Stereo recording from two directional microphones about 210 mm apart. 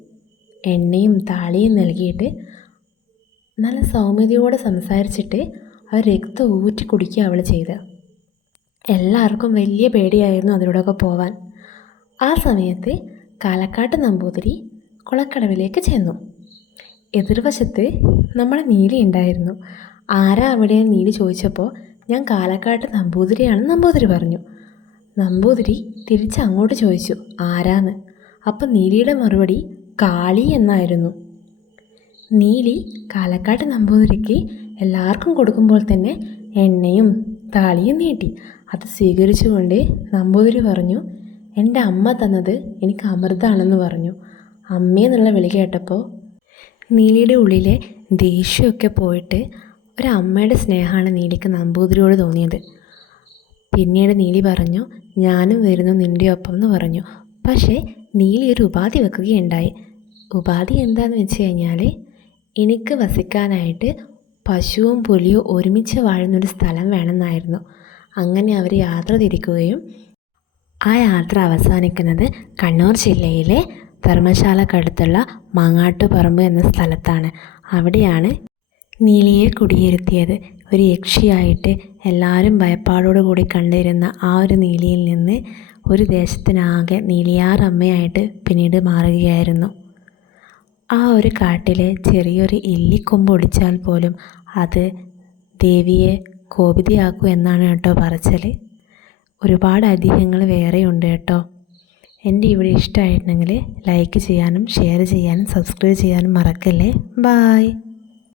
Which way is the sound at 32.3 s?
40° left (ahead or behind).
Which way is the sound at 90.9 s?
50° left (ahead or behind).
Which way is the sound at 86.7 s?
55° left (ahead or behind).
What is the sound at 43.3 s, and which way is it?
A woman's voice, 35° left (ahead or behind).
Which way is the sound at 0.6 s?
35° left (ahead or behind).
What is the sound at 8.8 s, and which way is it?
A woman's voice, 40° left (ahead or behind).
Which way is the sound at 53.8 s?
45° left (ahead or behind).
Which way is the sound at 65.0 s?
40° left (ahead or behind).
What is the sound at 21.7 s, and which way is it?
A woman's voice, 35° left (ahead or behind).